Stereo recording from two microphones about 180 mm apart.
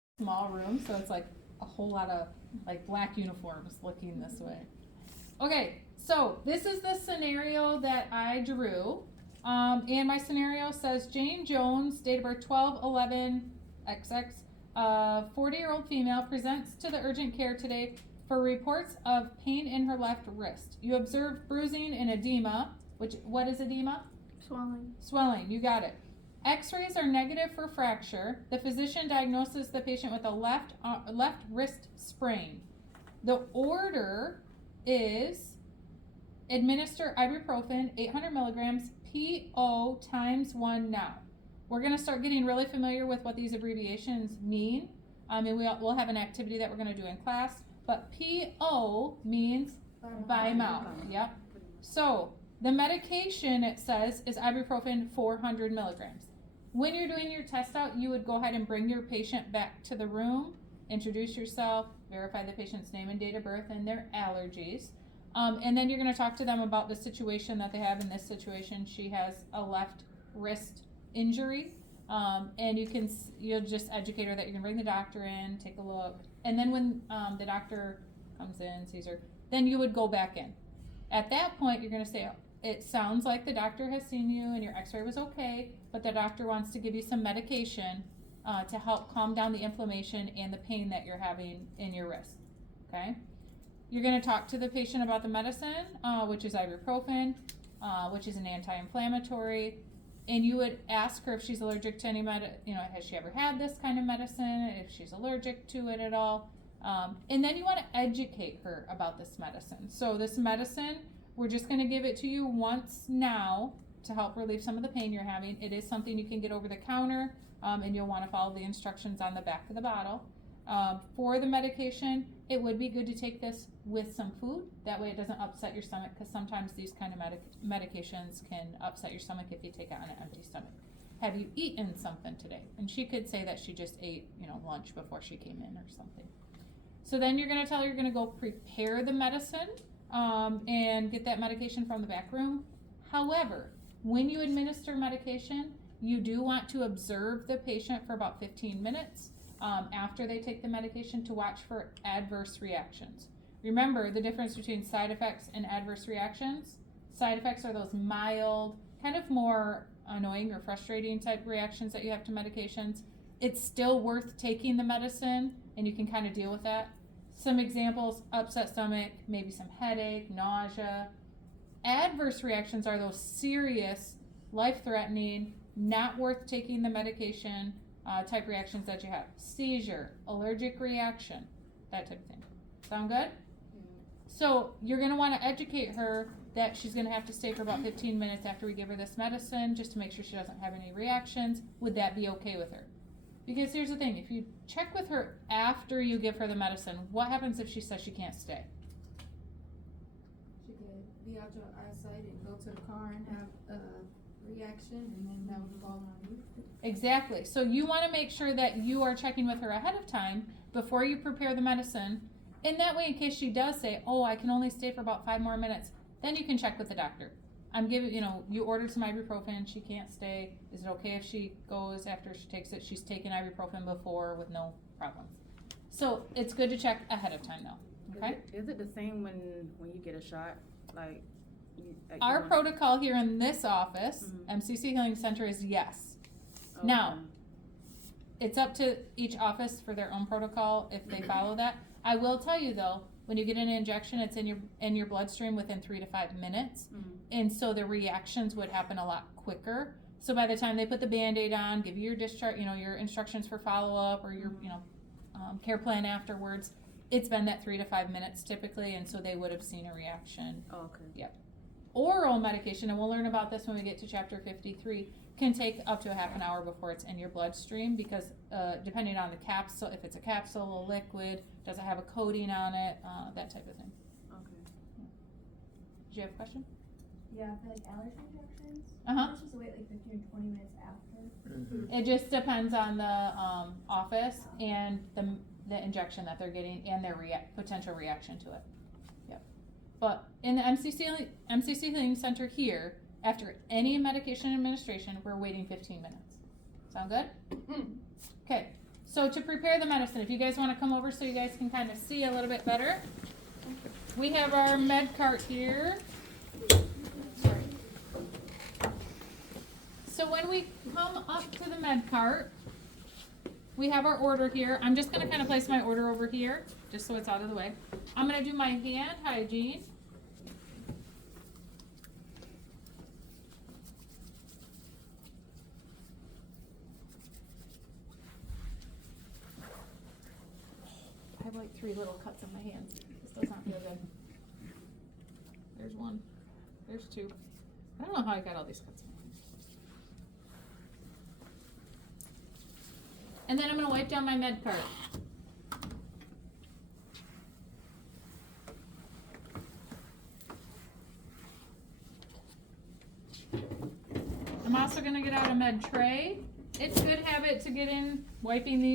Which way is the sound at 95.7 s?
25° right (ahead or behind).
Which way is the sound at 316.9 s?
35° right (ahead or behind).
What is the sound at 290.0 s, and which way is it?
A woman's voice, 25° right (ahead or behind).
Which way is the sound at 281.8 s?
25° right (ahead or behind).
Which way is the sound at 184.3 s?
25° right (ahead or behind).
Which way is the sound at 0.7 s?
Centre (ahead or behind).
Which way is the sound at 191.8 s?
25° right (ahead or behind).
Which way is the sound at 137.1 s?
25° right (ahead or behind).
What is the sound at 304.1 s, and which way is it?
A woman's voice, 35° right (ahead or behind).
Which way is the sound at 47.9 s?
25° right (ahead or behind).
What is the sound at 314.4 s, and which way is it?
A woman's voice, 30° right (ahead or behind).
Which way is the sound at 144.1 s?
25° right (ahead or behind).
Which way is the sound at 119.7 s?
25° right (ahead or behind).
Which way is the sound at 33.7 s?
25° right (ahead or behind).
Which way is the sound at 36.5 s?
25° right (ahead or behind).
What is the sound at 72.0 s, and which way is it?
A woman's voice, 25° right (ahead or behind).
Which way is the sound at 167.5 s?
25° right (ahead or behind).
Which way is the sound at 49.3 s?
25° right (ahead or behind).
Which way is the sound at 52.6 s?
25° right (ahead or behind).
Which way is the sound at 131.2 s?
25° right (ahead or behind).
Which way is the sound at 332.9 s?
5° left (ahead or behind).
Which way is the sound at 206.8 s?
25° right (ahead or behind).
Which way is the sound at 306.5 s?
10° right (ahead or behind).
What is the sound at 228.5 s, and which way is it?
A woman's voice, centre (ahead or behind).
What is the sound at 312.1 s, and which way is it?
A woman's voice, 35° right (ahead or behind).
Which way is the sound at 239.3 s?
25° right (ahead or behind).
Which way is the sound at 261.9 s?
25° right (ahead or behind).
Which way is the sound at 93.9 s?
25° right (ahead or behind).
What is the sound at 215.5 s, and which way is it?
A woman's voice, 25° right (ahead or behind).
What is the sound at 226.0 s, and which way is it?
A woman's voice, 30° right (ahead or behind).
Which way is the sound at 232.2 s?
25° right (ahead or behind).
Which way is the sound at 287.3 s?
20° right (ahead or behind).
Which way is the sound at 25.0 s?
25° right (ahead or behind).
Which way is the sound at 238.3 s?
25° right (ahead or behind).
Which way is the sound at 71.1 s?
25° right (ahead or behind).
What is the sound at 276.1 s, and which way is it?
A woman's voice, 25° right (ahead or behind).